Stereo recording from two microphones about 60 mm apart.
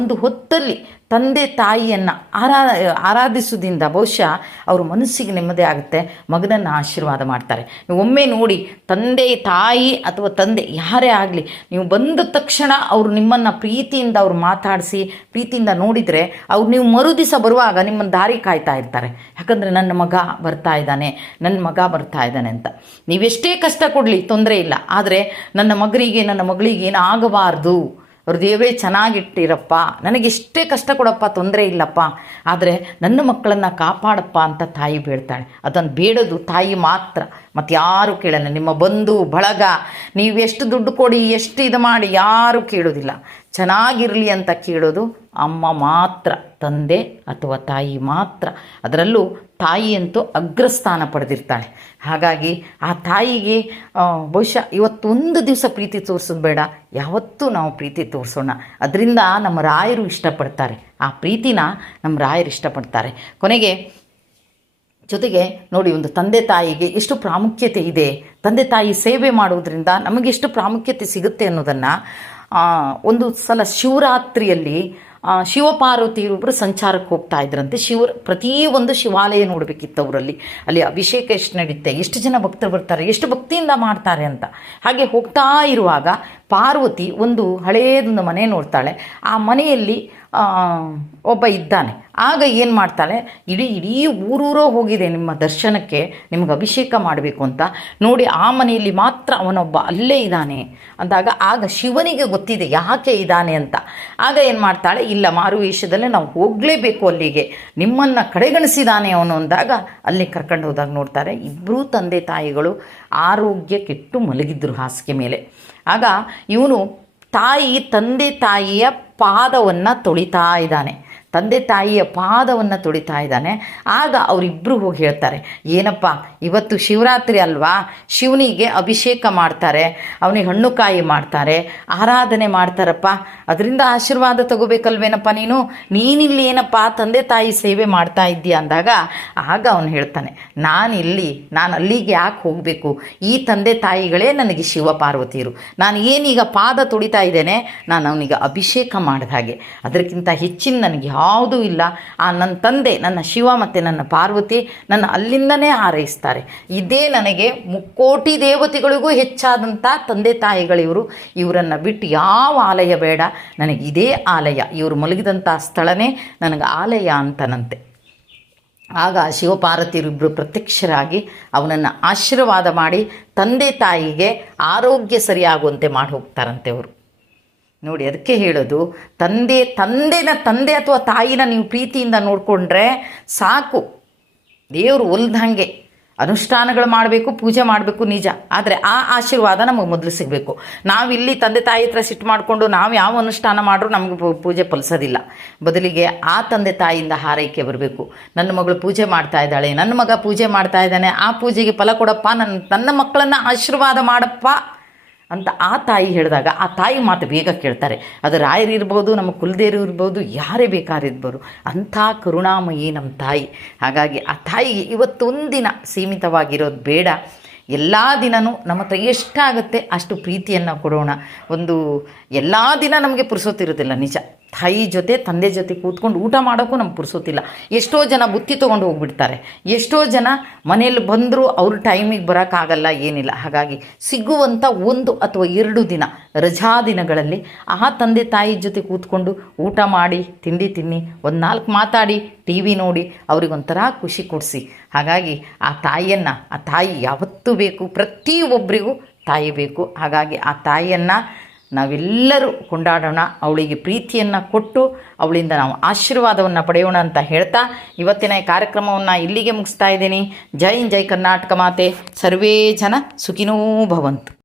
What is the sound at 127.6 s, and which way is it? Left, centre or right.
A woman's voice, right.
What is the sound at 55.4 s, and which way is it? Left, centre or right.
A woman's voice, right.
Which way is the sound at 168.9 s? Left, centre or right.
Right.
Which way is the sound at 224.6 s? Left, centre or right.
Right.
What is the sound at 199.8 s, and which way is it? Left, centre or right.
Speech, right.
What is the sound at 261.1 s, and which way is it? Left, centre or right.
A woman's voice, right.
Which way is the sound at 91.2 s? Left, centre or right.
Right.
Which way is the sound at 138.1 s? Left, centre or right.
Centre.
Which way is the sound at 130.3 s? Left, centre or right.
Right.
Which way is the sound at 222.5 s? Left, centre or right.
Right.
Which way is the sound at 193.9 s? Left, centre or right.
Right.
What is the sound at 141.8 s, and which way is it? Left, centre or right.
A woman's voice, right.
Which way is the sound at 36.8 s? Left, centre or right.
Right.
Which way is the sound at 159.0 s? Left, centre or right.
Right.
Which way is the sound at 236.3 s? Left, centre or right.
Right.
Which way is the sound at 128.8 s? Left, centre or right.
Right.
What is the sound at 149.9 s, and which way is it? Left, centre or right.
Speech, right.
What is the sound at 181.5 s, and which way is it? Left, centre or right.
Speech, right.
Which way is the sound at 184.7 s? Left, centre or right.
Right.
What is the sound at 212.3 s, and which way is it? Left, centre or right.
A woman's voice, right.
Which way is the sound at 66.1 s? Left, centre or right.
Right.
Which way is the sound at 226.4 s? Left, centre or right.
Right.